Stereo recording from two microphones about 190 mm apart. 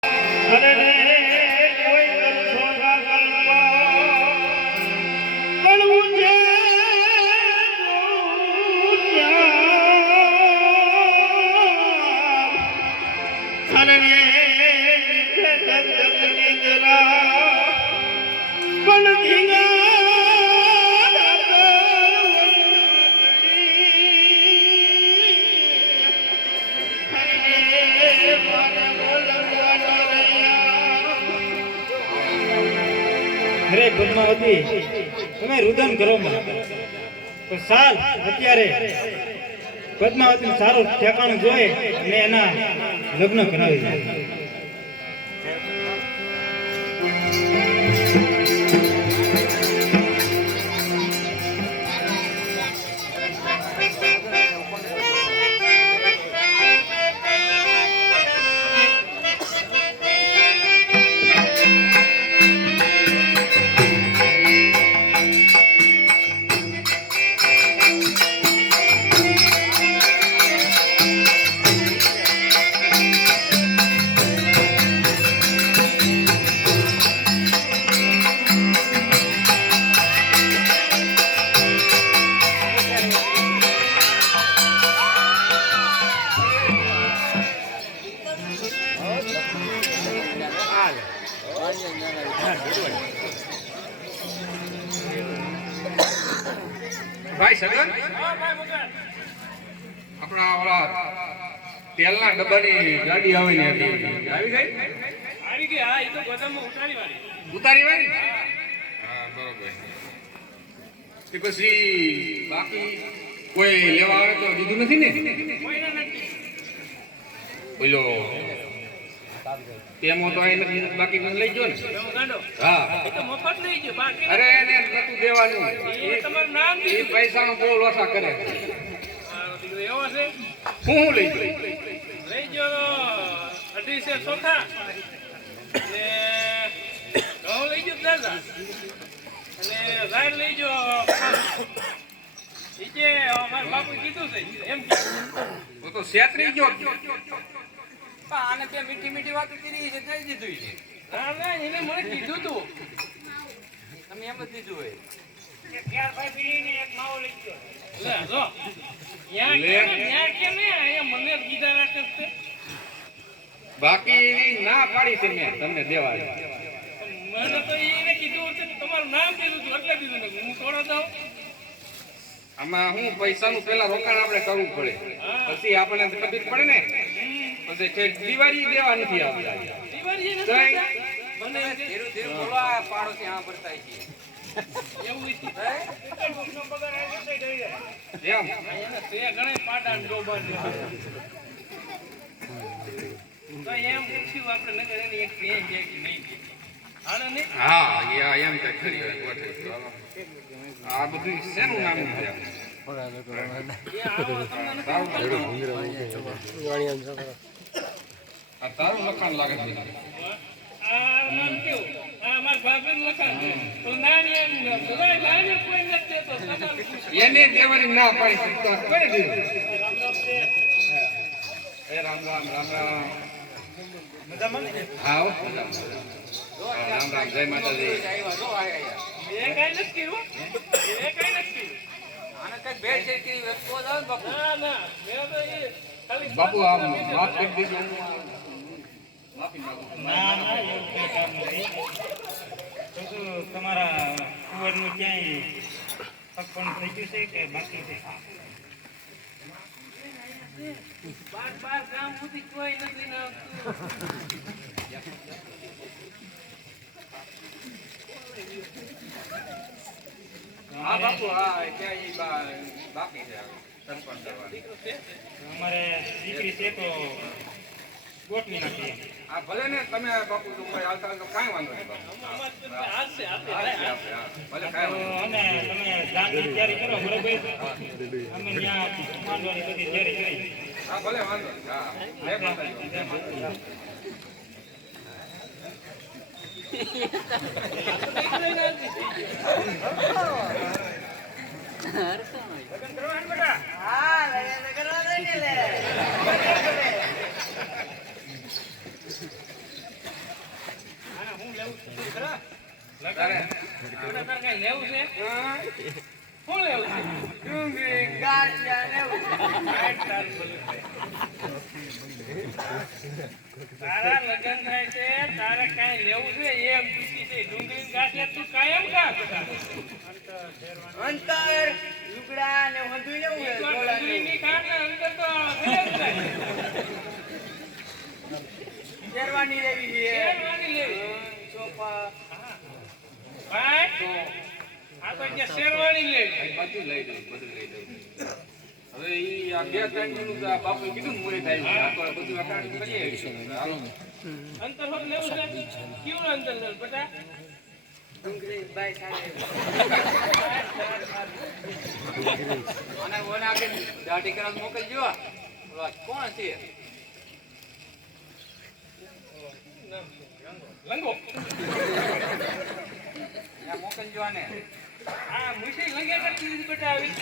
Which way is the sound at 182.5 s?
5° left (ahead or behind).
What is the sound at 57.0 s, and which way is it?
Music, 40° right (ahead or behind).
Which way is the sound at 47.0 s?
45° right (ahead or behind).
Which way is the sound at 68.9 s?
50° right (ahead or behind).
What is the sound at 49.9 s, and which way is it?
Music, 45° right (ahead or behind).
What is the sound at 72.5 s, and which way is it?
Music, 45° right (ahead or behind).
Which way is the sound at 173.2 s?
45° right (ahead or behind).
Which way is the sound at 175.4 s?
40° right (ahead or behind).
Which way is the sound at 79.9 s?
45° right (ahead or behind).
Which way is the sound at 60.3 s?
40° right (ahead or behind).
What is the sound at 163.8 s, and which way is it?
A man's voice, 40° right (ahead or behind).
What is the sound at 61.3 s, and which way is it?
Music, 55° right (ahead or behind).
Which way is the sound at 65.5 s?
40° right (ahead or behind).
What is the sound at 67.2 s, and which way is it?
Music, 50° right (ahead or behind).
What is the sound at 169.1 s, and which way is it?
A man's voice, 45° right (ahead or behind).